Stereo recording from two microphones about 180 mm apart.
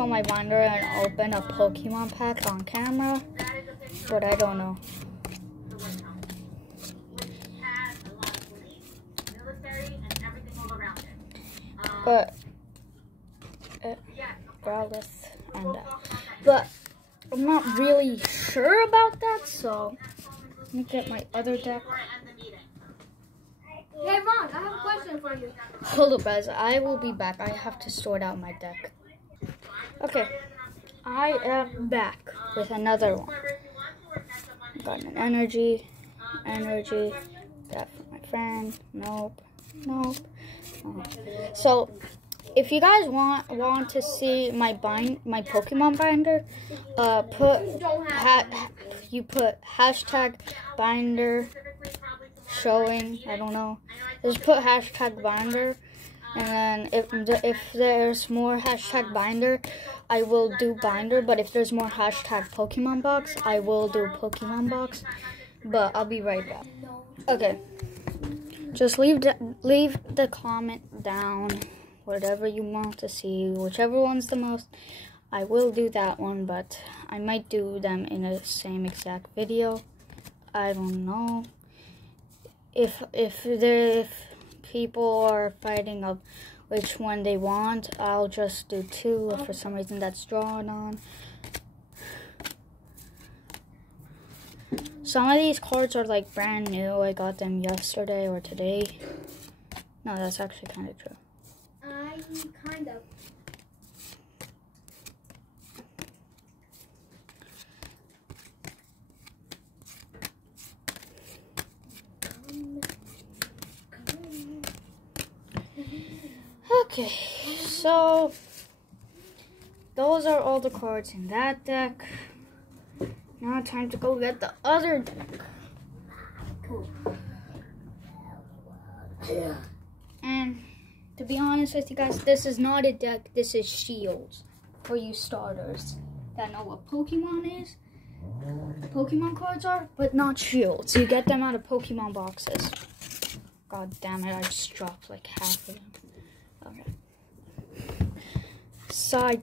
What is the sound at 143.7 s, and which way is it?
Speech, 25° right (ahead or behind).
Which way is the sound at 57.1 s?
30° right (ahead or behind).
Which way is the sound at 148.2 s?
30° right (ahead or behind).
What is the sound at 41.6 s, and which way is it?
Speech, 30° right (ahead or behind).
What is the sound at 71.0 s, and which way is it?
A woman's voice, 40° right (ahead or behind).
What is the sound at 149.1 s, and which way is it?
Speech, 30° right (ahead or behind).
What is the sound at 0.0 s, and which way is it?
Speech, 35° right (ahead or behind).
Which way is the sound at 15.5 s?
30° right (ahead or behind).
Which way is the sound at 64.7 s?
25° right (ahead or behind).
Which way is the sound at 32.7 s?
45° right (ahead or behind).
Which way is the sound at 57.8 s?
45° right (ahead or behind).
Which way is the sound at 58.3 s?
35° right (ahead or behind).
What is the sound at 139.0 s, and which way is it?
Speech, 5° right (ahead or behind).